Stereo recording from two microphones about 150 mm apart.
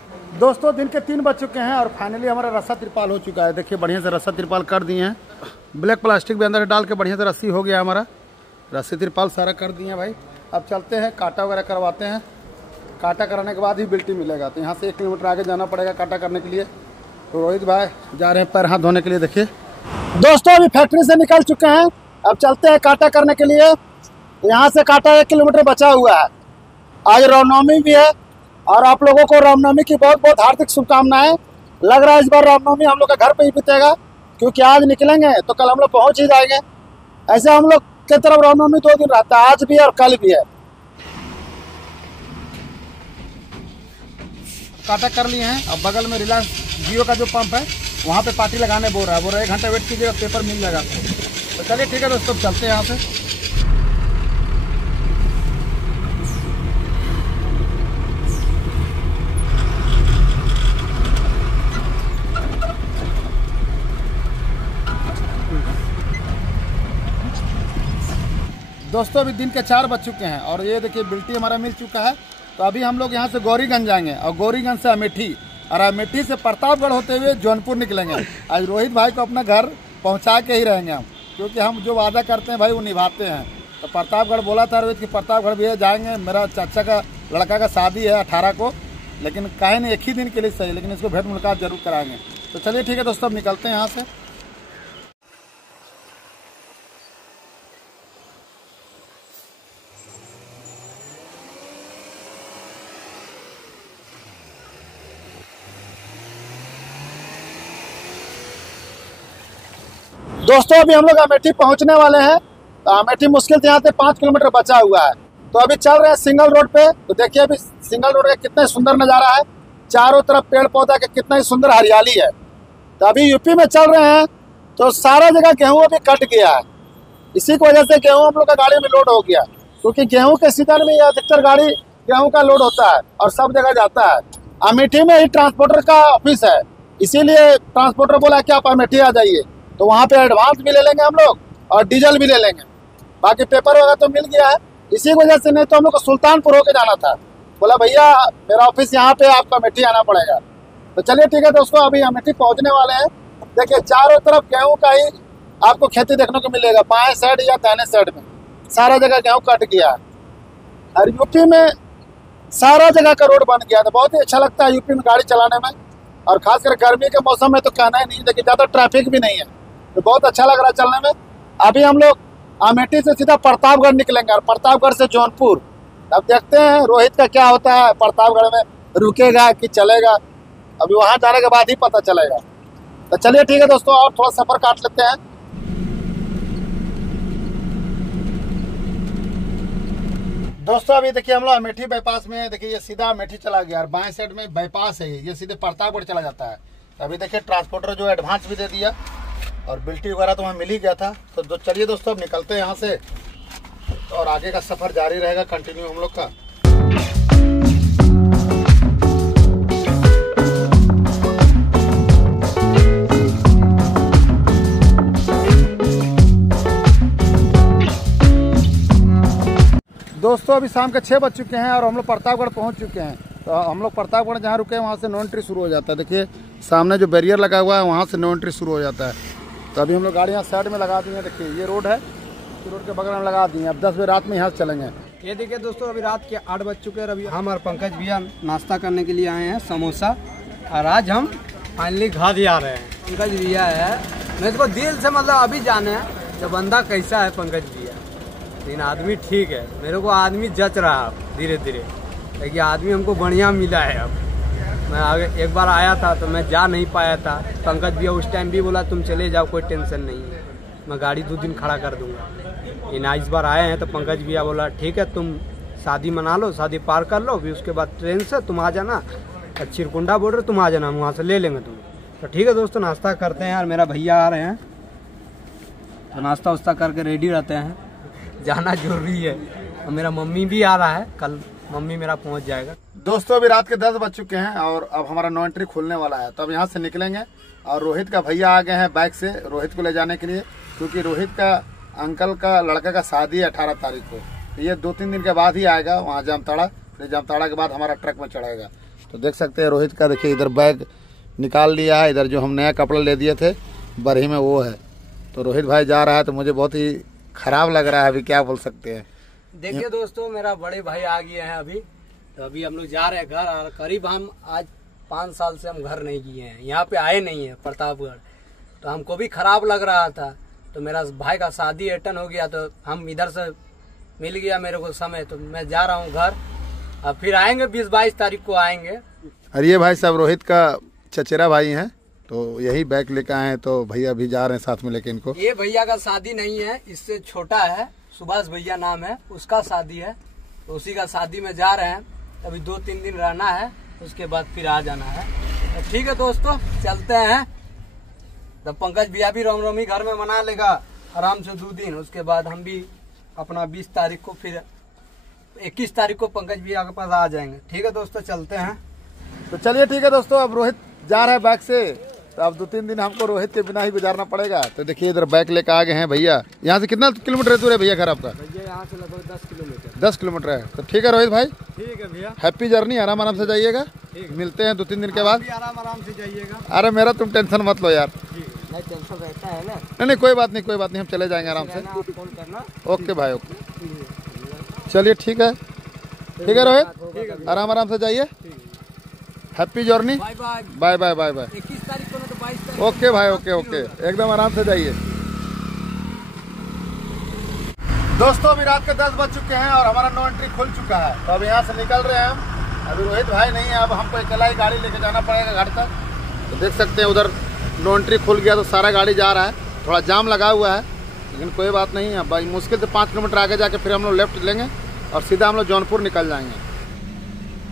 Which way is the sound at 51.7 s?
10° left (ahead or behind).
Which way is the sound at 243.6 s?
15° left (ahead or behind).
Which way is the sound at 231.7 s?
10° right (ahead or behind).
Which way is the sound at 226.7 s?
Centre (ahead or behind).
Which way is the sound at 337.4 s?
25° left (ahead or behind).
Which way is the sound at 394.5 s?
15° right (ahead or behind).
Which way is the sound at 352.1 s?
10° left (ahead or behind).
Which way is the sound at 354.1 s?
15° left (ahead or behind).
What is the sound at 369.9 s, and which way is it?
Speech, 5° right (ahead or behind).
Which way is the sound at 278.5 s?
5° left (ahead or behind).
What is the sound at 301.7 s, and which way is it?
A man's voice, centre (ahead or behind).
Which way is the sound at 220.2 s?
20° left (ahead or behind).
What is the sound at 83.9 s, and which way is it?
A man's voice, 15° left (ahead or behind).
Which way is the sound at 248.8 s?
15° left (ahead or behind).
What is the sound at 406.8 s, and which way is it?
Speech, centre (ahead or behind).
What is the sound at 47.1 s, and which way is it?
Speech, 5° left (ahead or behind).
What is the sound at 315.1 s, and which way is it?
Speech, 10° left (ahead or behind).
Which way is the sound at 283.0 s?
15° left (ahead or behind).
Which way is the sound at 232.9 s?
Centre (ahead or behind).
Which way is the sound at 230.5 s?
15° left (ahead or behind).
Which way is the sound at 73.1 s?
Centre (ahead or behind).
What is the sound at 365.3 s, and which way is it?
Speech, 5° left (ahead or behind).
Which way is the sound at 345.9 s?
15° left (ahead or behind).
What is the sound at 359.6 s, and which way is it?
Speech, 20° left (ahead or behind).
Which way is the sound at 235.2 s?
10° left (ahead or behind).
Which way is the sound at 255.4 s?
10° left (ahead or behind).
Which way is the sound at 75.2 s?
10° left (ahead or behind).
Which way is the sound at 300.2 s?
Centre (ahead or behind).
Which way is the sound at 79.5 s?
15° left (ahead or behind).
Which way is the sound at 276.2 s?
Centre (ahead or behind).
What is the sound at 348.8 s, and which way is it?
Speech, 20° left (ahead or behind).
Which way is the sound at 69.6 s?
40° left (ahead or behind).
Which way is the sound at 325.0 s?
10° left (ahead or behind).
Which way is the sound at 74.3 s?
35° left (ahead or behind).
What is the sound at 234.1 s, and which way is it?
Speech, 35° left (ahead or behind).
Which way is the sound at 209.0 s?
Centre (ahead or behind).